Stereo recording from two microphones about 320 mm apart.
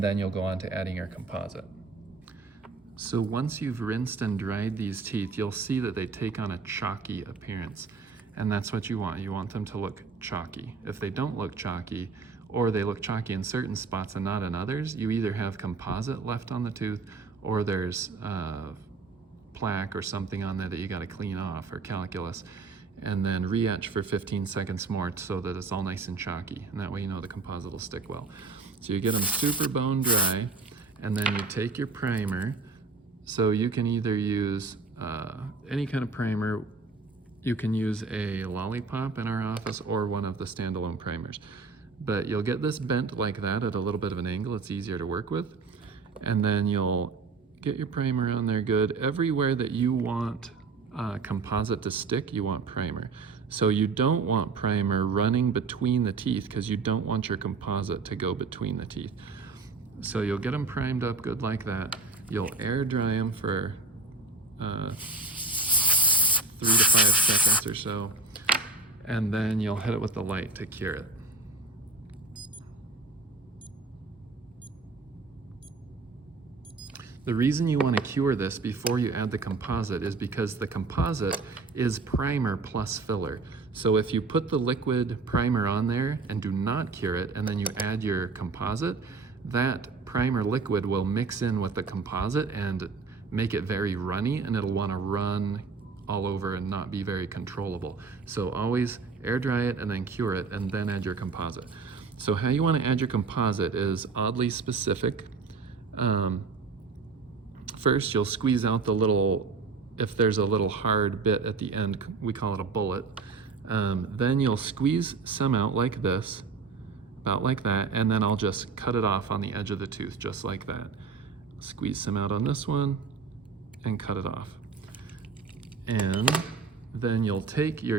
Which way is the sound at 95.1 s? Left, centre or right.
Right.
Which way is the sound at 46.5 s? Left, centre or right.
Right.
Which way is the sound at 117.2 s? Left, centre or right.
Right.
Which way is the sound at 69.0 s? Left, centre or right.
Centre.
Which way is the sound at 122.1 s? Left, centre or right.
Right.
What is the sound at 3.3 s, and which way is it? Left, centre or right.
Speech, centre.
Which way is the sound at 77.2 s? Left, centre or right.
Centre.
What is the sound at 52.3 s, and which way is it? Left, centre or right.
Speech, right.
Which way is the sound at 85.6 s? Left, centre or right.
Centre.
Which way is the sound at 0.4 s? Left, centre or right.
Centre.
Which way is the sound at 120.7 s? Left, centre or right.
Right.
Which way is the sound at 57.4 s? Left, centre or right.
Right.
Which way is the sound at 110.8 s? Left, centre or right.
Right.